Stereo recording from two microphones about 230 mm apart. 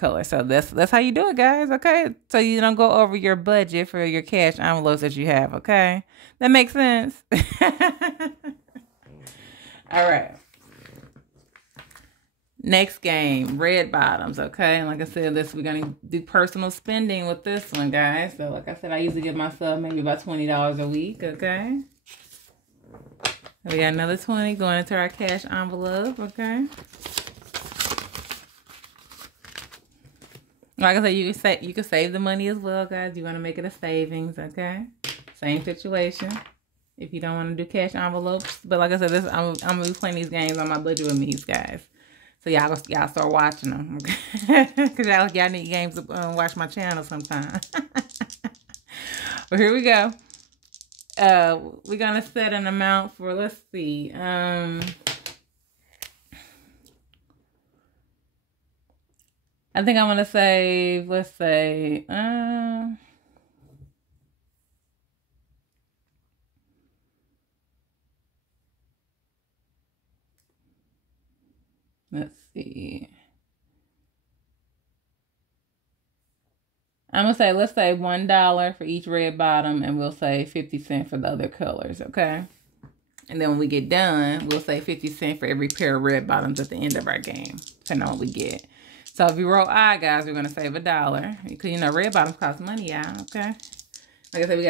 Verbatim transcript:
color. So that's that's how you do it, guys. Okay, so you don't go over your budget for your cash envelopes that you have. Okay, that makes sense. All right. Next game, red bottoms. Okay, and like I said, this we're gonna do personal spending with this one, guys. So like I said, I usually give myself maybe about twenty dollars a week. Okay, we got another twenty going into our cash envelope. Okay, like I said, you can say you can save the money as well, guys. You want to make it a savings. Okay, same situation. If you don't want to do cash envelopes, but like I said, this I'm I'm gonna be playing these games on my budget with me, guys. So y'all y'all start watching them, okay? Cause y'all y'all need games to um, watch my channel sometime. But here we go. Uh, we're gonna set an amount for, let's see, um, I think I want to save. Let's say, uh, let's see. I'm going to say, let's say one dollar for each red bottom, and we'll say fifty cents for the other colors, okay? And then when we get done, we'll say fifty cents for every pair of red bottoms at the end of our game, depending on what we get. So if you roll I, guys, we're going to save a dollar. Because, you know, red bottoms cost money, y'all, okay? Like I said, we got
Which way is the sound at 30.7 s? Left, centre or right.
Right.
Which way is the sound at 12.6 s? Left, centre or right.
Right.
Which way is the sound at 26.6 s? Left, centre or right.
Right.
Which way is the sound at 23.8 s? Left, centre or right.
Right.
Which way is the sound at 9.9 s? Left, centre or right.
Right.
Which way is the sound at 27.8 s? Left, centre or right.
Right.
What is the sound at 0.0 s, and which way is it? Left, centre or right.
Speech, right.